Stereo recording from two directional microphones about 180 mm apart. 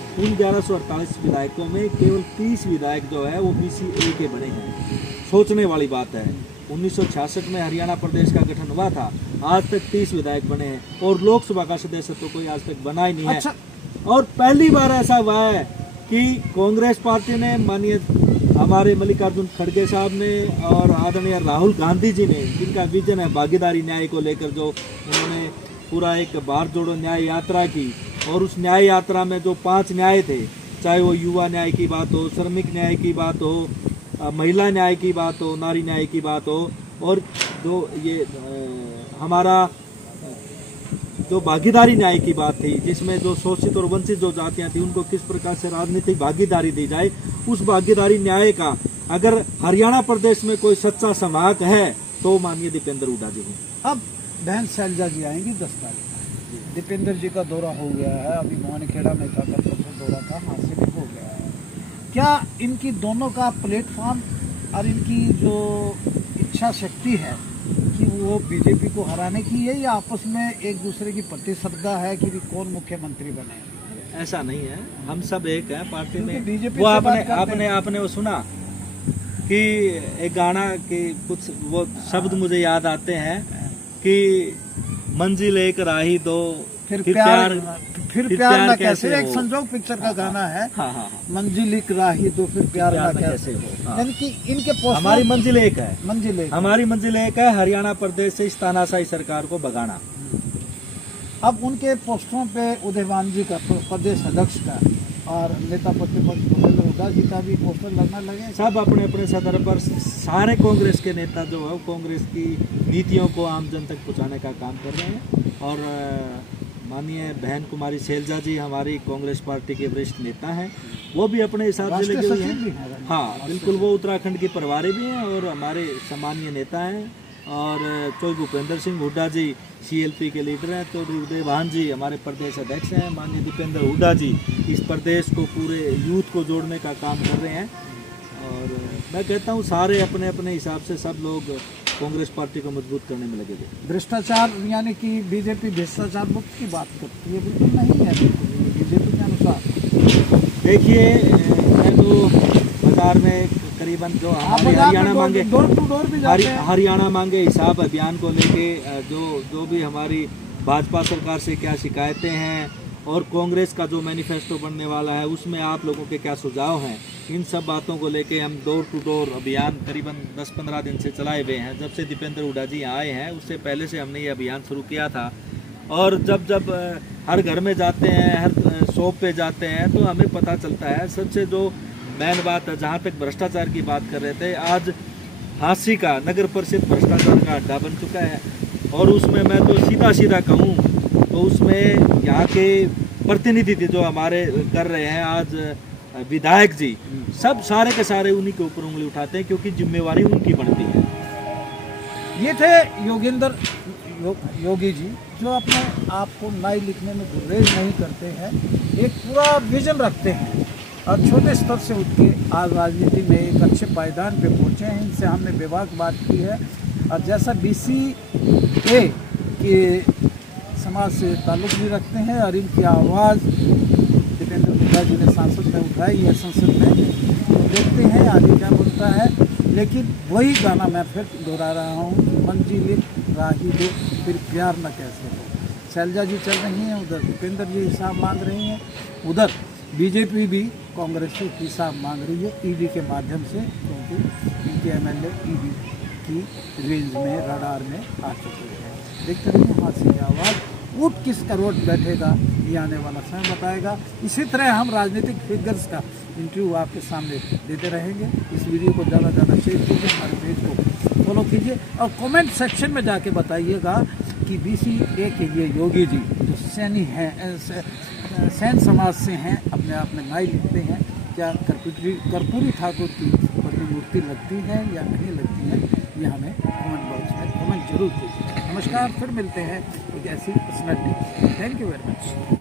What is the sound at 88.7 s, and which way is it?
Speech, 5° left (ahead or behind).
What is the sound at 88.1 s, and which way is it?
Speech, 5° right (ahead or behind).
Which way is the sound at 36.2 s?
25° left (ahead or behind).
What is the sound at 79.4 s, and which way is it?
Speech, centre (ahead or behind).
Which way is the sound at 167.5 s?
25° left (ahead or behind).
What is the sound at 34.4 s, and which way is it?
Speech, 20° left (ahead or behind).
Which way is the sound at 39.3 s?
20° left (ahead or behind).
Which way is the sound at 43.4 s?
20° left (ahead or behind).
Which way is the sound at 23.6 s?
30° left (ahead or behind).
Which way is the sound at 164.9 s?
25° left (ahead or behind).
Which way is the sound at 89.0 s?
10° right (ahead or behind).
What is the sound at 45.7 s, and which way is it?
Speech, 20° left (ahead or behind).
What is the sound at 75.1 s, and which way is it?
Speech, centre (ahead or behind).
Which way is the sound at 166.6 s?
10° left (ahead or behind).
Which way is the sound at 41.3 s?
20° left (ahead or behind).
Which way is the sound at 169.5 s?
10° left (ahead or behind).